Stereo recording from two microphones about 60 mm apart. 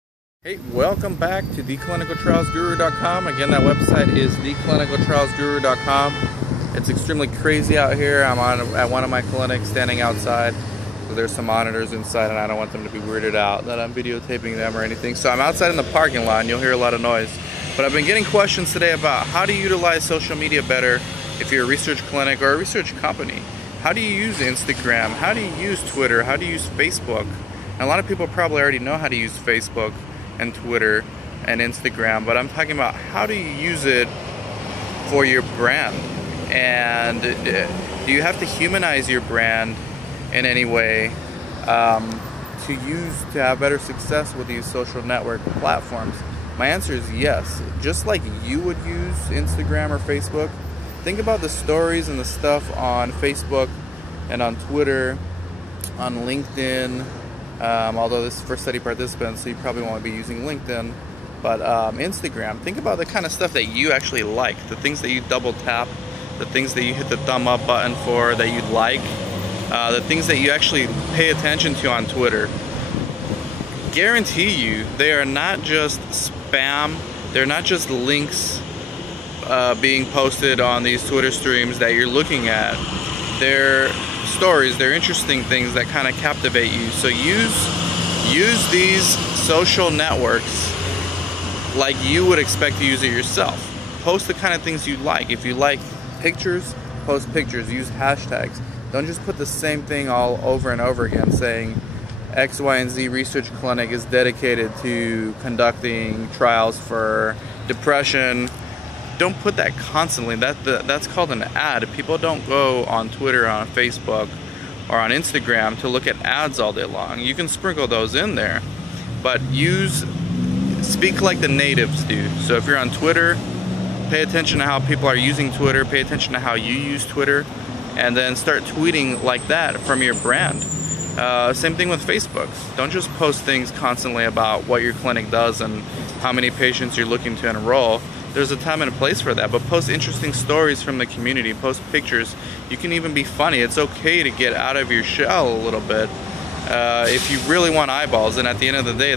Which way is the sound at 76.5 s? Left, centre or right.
Right.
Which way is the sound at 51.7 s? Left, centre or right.
Right.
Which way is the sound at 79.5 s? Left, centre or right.
Right.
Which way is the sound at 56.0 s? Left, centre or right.
Right.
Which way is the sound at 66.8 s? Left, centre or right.
Right.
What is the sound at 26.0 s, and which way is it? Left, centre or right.
Speech, right.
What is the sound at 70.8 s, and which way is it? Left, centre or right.
Speech, right.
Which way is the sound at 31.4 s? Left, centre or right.
Right.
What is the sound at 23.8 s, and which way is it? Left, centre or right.
Speech, right.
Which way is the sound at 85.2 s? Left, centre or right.
Right.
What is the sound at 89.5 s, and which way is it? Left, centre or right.
Speech, right.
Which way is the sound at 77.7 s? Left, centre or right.
Right.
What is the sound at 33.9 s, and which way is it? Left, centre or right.
Speech, right.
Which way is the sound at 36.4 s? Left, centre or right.
Right.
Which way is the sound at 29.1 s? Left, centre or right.
Right.